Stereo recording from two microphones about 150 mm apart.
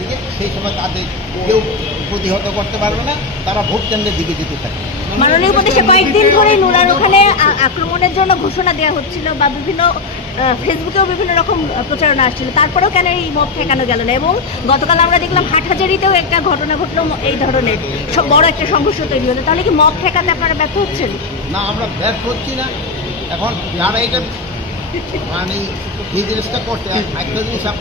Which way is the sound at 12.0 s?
45° left (ahead or behind).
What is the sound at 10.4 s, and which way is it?
Speech, 40° left (ahead or behind).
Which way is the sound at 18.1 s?
40° left (ahead or behind).